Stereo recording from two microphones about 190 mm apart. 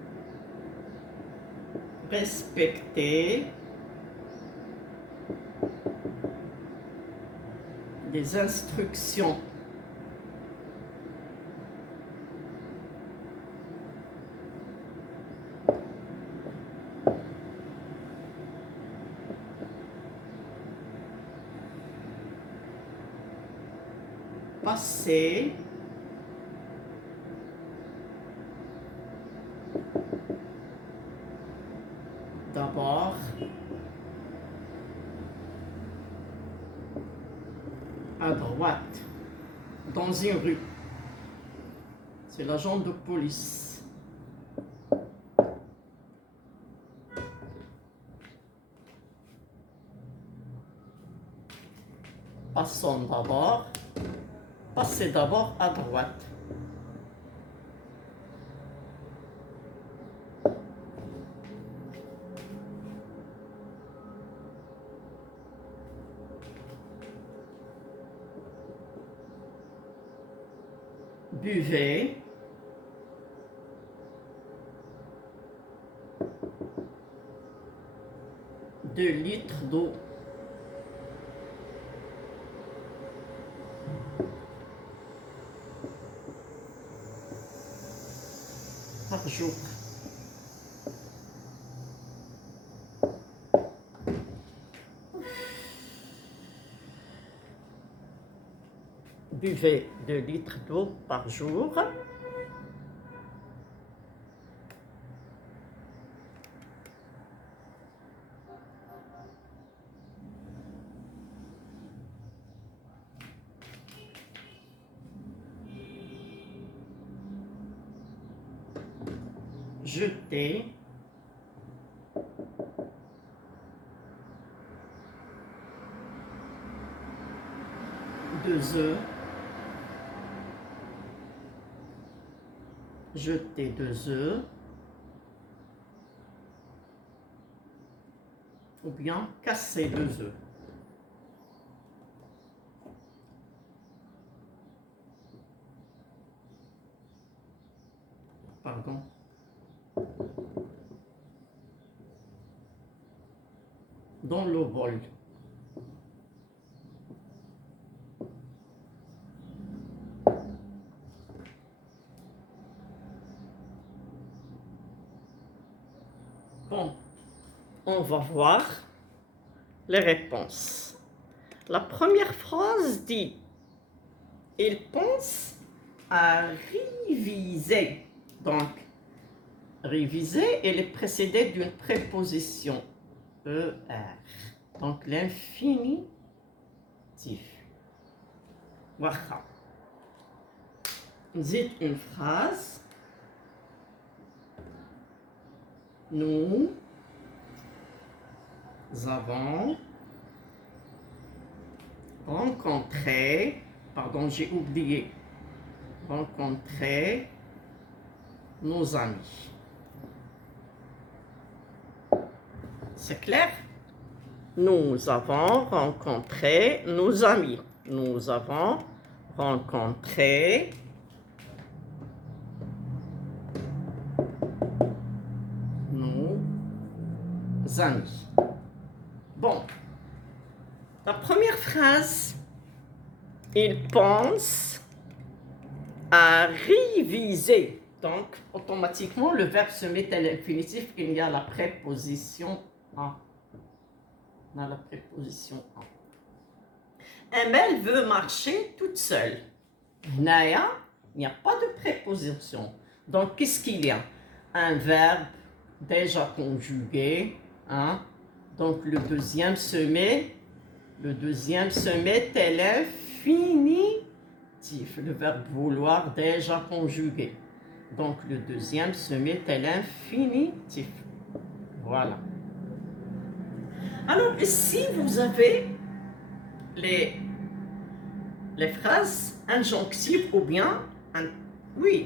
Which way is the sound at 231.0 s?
60° left (ahead or behind).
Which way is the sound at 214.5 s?
10° left (ahead or behind).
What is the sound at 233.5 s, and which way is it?
Speech, 5° left (ahead or behind).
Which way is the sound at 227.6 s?
50° left (ahead or behind).